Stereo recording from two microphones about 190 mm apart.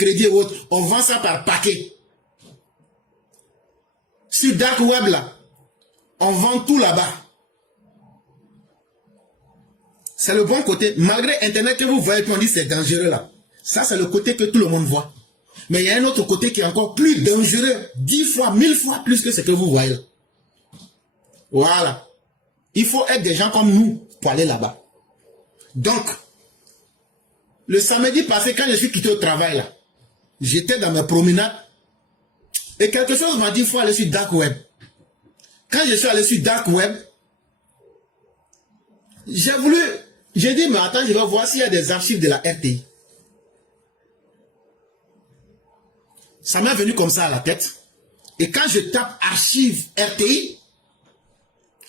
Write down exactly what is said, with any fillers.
crédit et autres, on vend ça par paquet. Sur Dark Web là, on vend tout là-bas. C'est le bon côté. Malgré Internet que vous voyez, qu'on dit c'est dangereux là. Ça, c'est le côté que tout le monde voit. Mais il y a un autre côté qui est encore plus dangereux. Dix fois, mille fois plus que ce que vous voyez là. Voilà. Il faut être des gens comme nous pour aller là-bas. Donc, le samedi passé, quand je suis quitté au travail là, j'étais dans mes promenades et quelque chose m'a dit, il faut aller sur Dark Web. Quand je suis allé sur Dark Web, j'ai voulu, j'ai dit, mais attends, je vais voir s'il y a des archives de la R T I. Ça m'est venu comme ça à la tête. Et quand je tape archives R T I,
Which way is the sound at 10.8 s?
50° right (ahead or behind).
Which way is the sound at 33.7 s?
45° right (ahead or behind).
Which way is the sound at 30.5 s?
50° right (ahead or behind).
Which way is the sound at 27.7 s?
50° right (ahead or behind).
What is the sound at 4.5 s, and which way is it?
Speech, 45° right (ahead or behind).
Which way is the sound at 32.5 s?
50° right (ahead or behind).